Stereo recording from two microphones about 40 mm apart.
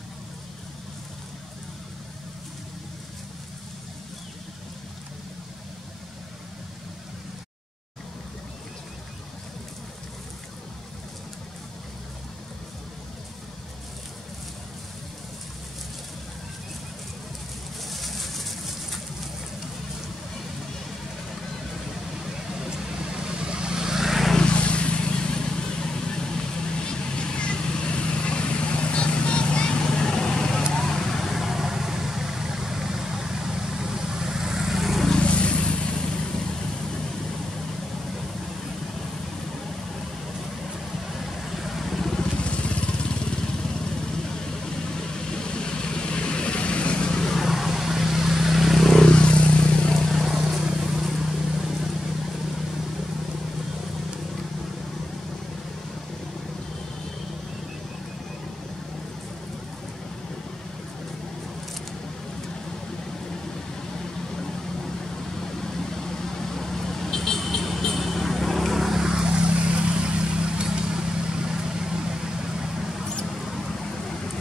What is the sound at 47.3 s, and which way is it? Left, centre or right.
Vehicle, centre.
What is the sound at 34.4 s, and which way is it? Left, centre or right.
Vehicle, centre.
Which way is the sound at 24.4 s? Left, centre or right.
Left.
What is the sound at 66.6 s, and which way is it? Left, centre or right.
Vehicle, centre.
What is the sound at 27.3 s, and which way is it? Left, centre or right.
Vehicle, left.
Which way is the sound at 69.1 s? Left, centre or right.
Right.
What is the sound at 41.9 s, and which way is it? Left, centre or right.
Vehicle, centre.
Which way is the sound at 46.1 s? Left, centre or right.
Left.